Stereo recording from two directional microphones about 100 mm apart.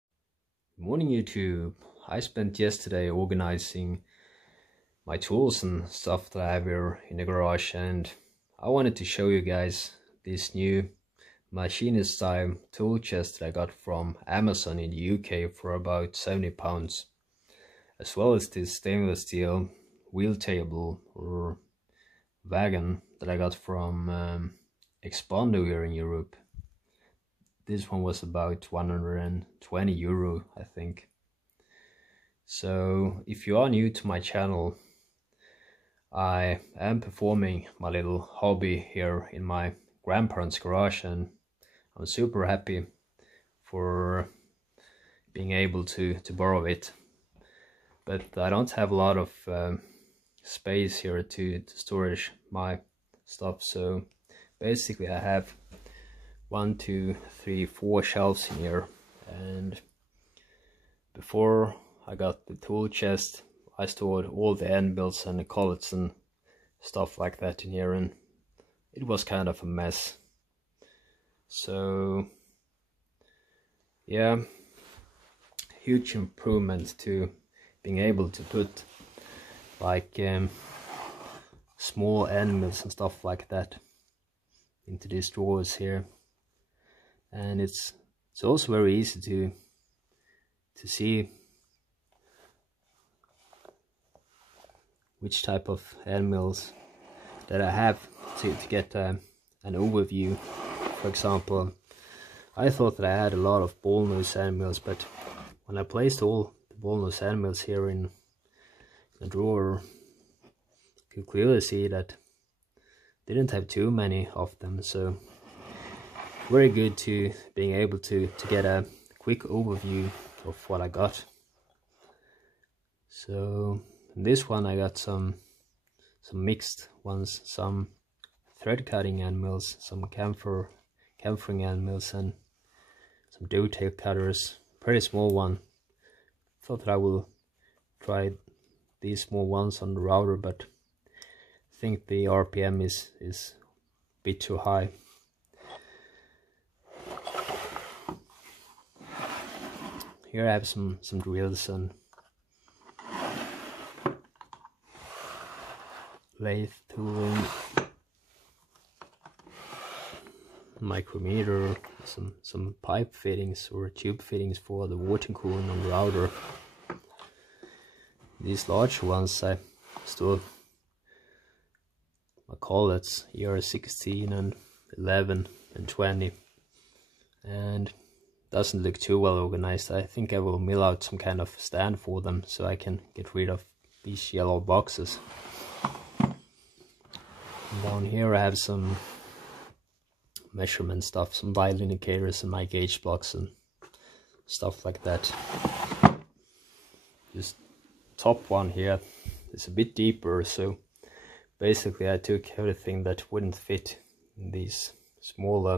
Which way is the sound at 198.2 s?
15° right (ahead or behind).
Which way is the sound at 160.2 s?
25° right (ahead or behind).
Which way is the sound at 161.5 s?
15° right (ahead or behind).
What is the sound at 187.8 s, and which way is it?
Speech, 40° right (ahead or behind).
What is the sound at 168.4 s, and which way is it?
Speech, 35° right (ahead or behind).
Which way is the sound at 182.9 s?
30° right (ahead or behind).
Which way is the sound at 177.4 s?
40° right (ahead or behind).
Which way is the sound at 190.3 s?
40° right (ahead or behind).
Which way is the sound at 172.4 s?
30° right (ahead or behind).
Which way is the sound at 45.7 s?
10° right (ahead or behind).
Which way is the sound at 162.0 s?
25° right (ahead or behind).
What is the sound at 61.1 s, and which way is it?
Speech, 20° right (ahead or behind).